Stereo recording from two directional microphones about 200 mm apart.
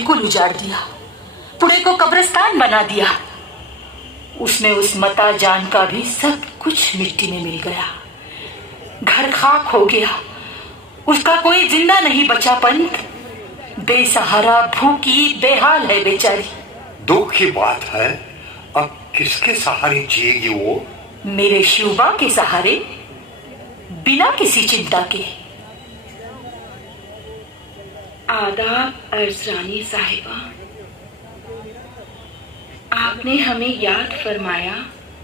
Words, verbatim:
कुल उजाड़ दिया, पुणे को कब्रिस्तान बना दिया। उसमें उस मता जान का भी सब कुछ मिट्टी में मिल गया, घर खाक हो गया, उसका कोई जिंदा नहीं बचा। पंत बेसहारा भूखी बेहाल है बेचारी। दुख की बात है, अब किसके सहारे जिएगी वो? मेरे शिवबा के सहारे, बिना किसी चिंता के। आदाब अर्ज रानी साहिबा, आपने हमें याद फरमाया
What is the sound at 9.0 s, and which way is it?
Speech, 10° left (ahead or behind).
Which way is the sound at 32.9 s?
10° left (ahead or behind).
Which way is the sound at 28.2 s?
15° left (ahead or behind).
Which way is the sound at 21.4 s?
10° left (ahead or behind).